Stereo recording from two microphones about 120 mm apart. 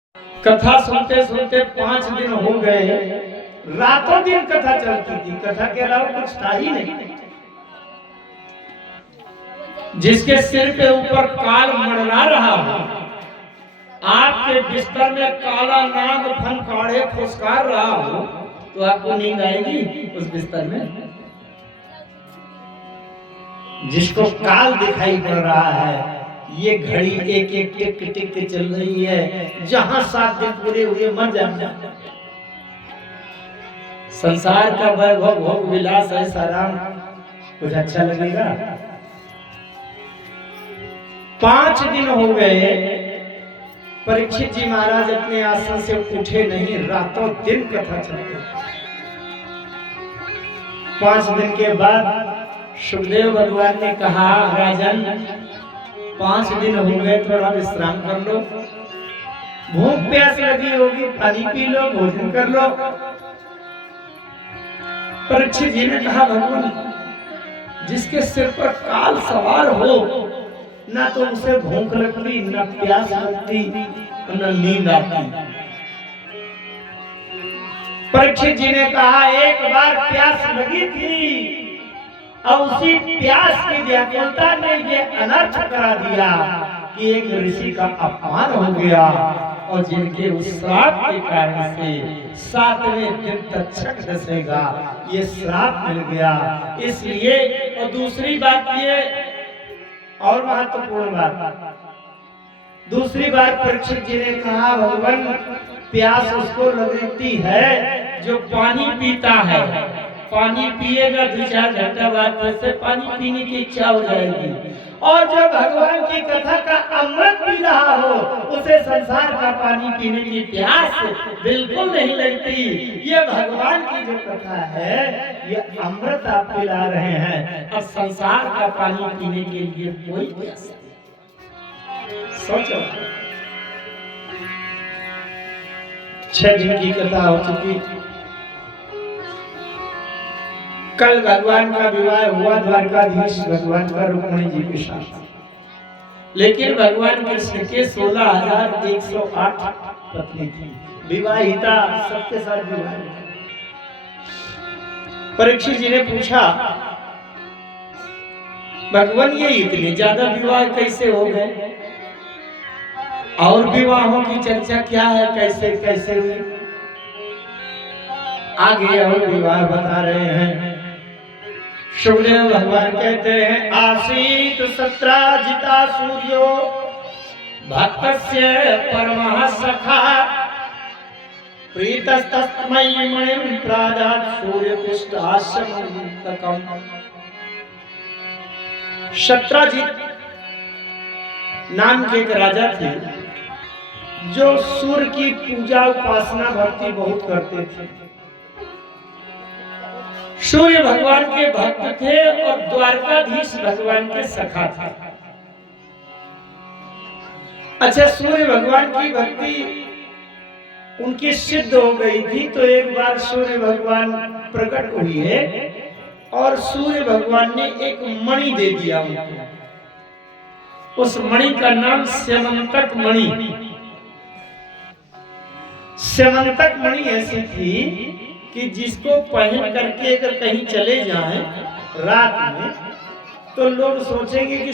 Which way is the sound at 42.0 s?
50° right (ahead or behind).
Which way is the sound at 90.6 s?
15° right (ahead or behind).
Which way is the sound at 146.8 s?
45° right (ahead or behind).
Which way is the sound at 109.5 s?
45° right (ahead or behind).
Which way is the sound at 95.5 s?
50° right (ahead or behind).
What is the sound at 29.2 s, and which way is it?
A man's voice, 50° right (ahead or behind).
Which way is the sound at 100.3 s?
50° right (ahead or behind).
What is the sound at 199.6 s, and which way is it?
Music, 45° right (ahead or behind).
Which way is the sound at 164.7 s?
15° right (ahead or behind).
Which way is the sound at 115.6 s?
50° right (ahead or behind).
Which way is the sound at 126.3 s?
50° right (ahead or behind).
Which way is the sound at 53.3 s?
40° right (ahead or behind).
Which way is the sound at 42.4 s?
45° right (ahead or behind).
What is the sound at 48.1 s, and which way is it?
A man's voice, 45° right (ahead or behind).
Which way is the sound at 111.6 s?
45° right (ahead or behind).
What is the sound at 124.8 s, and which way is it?
A man's voice, 45° right (ahead or behind).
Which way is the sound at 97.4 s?
45° right (ahead or behind).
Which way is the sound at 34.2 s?
15° right (ahead or behind).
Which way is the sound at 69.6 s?
50° right (ahead or behind).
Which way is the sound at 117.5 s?
45° right (ahead or behind).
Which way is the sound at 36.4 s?
45° right (ahead or behind).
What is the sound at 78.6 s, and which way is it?
A man's voice, 50° right (ahead or behind).